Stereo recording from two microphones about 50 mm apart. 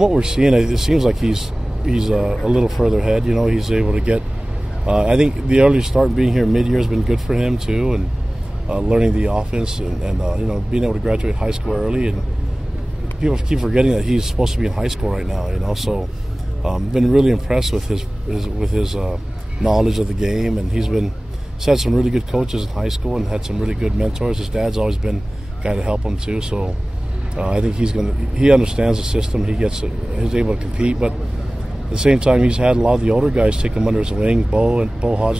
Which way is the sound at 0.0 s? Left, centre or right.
Centre.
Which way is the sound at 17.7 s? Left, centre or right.
Centre.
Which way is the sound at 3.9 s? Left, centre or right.
Right.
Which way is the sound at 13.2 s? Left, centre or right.
Centre.